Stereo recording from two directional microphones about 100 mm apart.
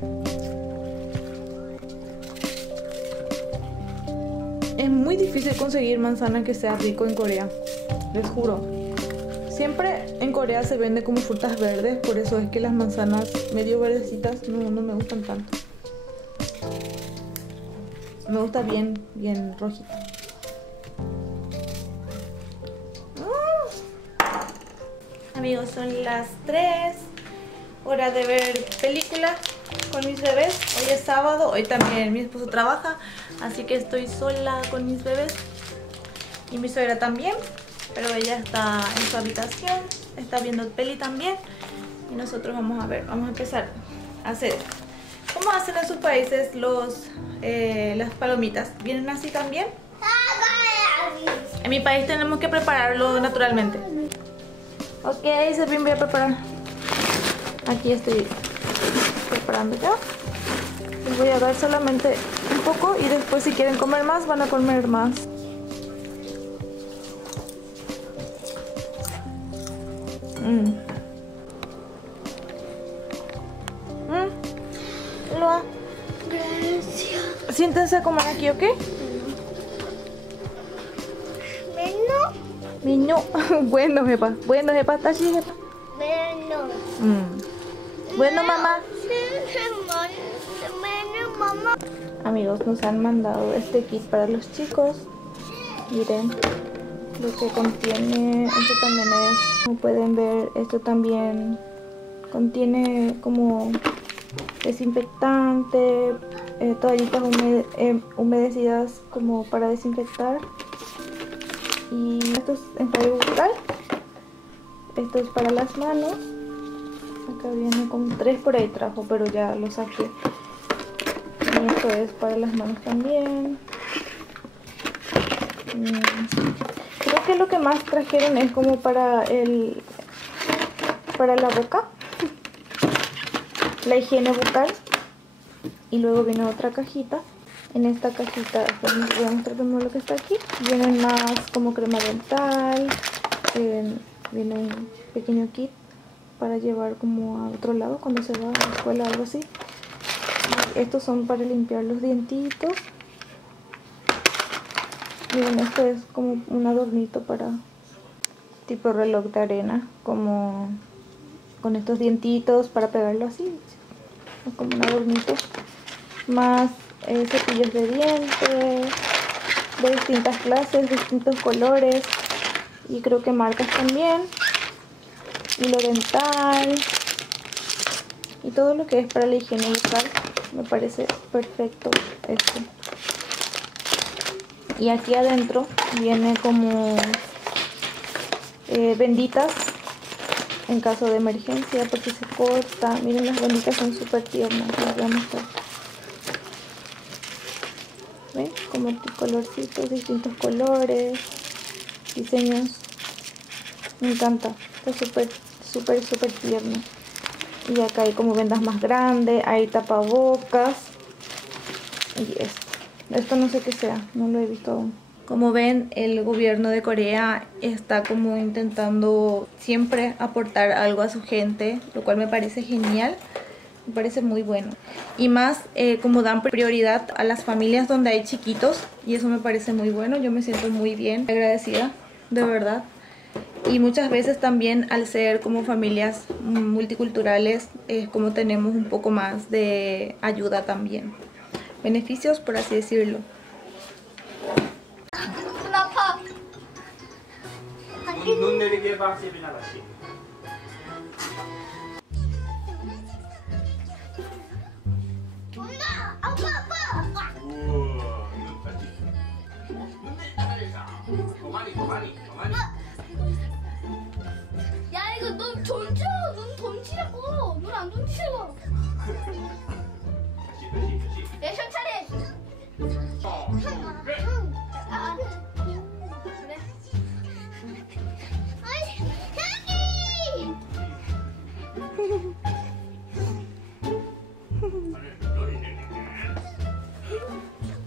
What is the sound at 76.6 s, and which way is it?
Music, 35° right (ahead or behind).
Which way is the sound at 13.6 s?
40° right (ahead or behind).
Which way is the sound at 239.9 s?
Centre (ahead or behind).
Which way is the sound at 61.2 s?
25° left (ahead or behind).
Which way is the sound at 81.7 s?
5° right (ahead or behind).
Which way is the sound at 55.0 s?
25° left (ahead or behind).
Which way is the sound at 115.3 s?
Centre (ahead or behind).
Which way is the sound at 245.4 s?
Centre (ahead or behind).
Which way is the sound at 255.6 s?
10° left (ahead or behind).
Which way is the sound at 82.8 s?
5° right (ahead or behind).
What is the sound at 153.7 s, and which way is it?
Crumpling, 5° left (ahead or behind).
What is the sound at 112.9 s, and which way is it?
A child's voice, 10° left (ahead or behind).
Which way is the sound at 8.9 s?
Centre (ahead or behind).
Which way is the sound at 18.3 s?
40° right (ahead or behind).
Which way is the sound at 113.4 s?
5° right (ahead or behind).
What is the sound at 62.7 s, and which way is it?
A woman's voice, 25° left (ahead or behind).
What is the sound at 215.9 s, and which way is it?
A woman's voice, 5° left (ahead or behind).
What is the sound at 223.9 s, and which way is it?
A woman's voice, 5° left (ahead or behind).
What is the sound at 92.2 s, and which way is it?
Speech, 5° right (ahead or behind).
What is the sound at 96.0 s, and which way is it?
A child's voice, 10° left (ahead or behind).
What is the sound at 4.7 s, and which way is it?
Music, 35° right (ahead or behind).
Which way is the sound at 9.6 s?
35° right (ahead or behind).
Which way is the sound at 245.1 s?
10° left (ahead or behind).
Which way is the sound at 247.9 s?
10° left (ahead or behind).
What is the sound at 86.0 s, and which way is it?
Music, centre (ahead or behind).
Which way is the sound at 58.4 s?
15° left (ahead or behind).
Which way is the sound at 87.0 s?
20° right (ahead or behind).